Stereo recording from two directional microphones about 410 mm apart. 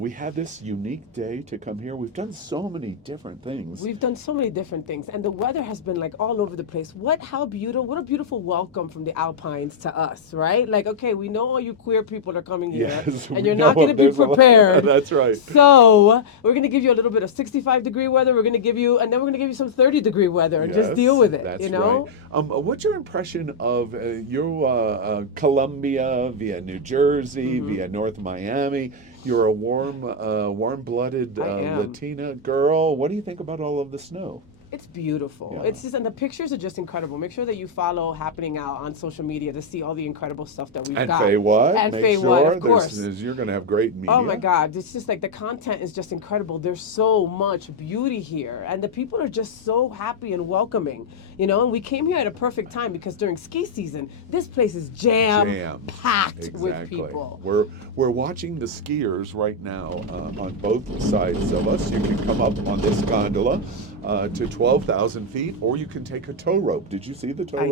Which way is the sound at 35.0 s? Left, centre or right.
Left.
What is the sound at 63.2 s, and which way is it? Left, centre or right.
Speech, centre.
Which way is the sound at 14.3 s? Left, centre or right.
Left.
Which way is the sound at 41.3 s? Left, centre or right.
Centre.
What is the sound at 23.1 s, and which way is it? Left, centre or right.
Speech, right.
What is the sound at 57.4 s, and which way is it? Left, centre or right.
Speech, right.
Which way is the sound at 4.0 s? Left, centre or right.
Left.